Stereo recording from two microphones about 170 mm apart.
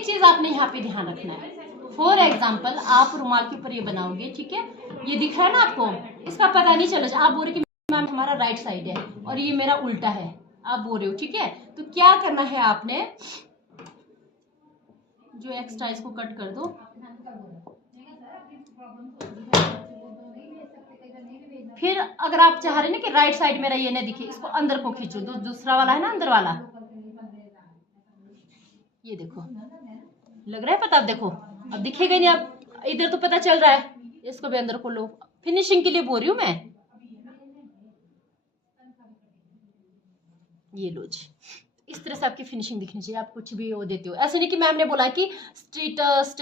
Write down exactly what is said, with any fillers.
चीज आपने यहाँ पे ध्यान रखना है। फॉर एग्जाम्पल आप रुमाल के ऊपर ये बनाओगे, ठीक है, ये दिख रहा है ना आपको, इसका पता नहीं चला, आप बोल रहे कि मैम हमारा राइट साइड है और ये मेरा उल्टा है, आप बोल रहे हो, ठीक है। तो क्या करना है आपने, जो एक्स्ट्रा इसको कट कर दो, फिर अगर आप चाह रहे हैं ना कि राइट साइड मेरा ये ना दिखे, इसको अंदर को खींचो, दो दूसरा वाला है ना अंदर वाला, ये देखो लग रहा है पता, अब देखो अब दिखेगा नहीं, अब इधर तो पता चल रहा है, इसको भी अंदर को लो, फिनिशिंग के लिए बोल रही हूं मैं, ये लो जी। इस तरह से आपकी फिनिशिंग दिखनी चाहिए, आप कुछ भी वो देते हो, ऐसे नहीं कि मैम ने बोला कि स्ट्रीट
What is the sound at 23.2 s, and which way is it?
A woman's voice, 15° right (ahead or behind).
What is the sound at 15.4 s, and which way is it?
A woman's voice, 25° right (ahead or behind).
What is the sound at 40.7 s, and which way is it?
Speech, 40° right (ahead or behind).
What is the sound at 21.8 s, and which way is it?
A woman's voice, 15° right (ahead or behind).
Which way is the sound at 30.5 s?
40° right (ahead or behind).